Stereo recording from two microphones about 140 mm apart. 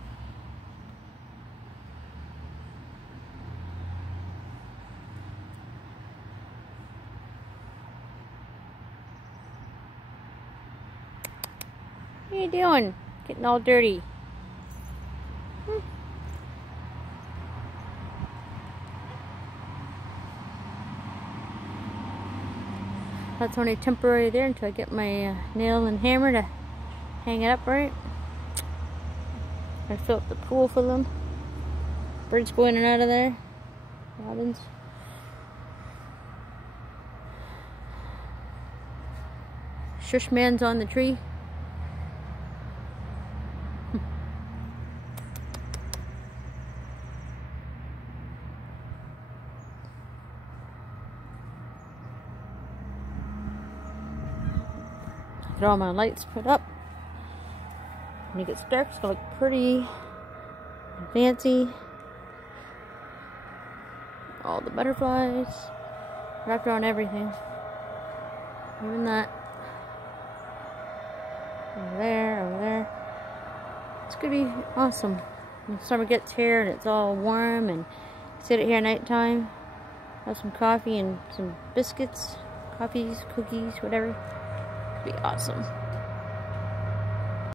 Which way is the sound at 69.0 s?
10° right (ahead or behind).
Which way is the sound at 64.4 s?
10° right (ahead or behind).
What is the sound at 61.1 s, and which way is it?
Speech, centre (ahead or behind).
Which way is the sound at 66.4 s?
15° right (ahead or behind).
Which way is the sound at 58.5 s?
15° right (ahead or behind).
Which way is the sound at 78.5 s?
5° right (ahead or behind).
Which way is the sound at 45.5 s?
5° right (ahead or behind).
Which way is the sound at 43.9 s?
10° right (ahead or behind).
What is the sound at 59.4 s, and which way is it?
Speech, 25° right (ahead or behind).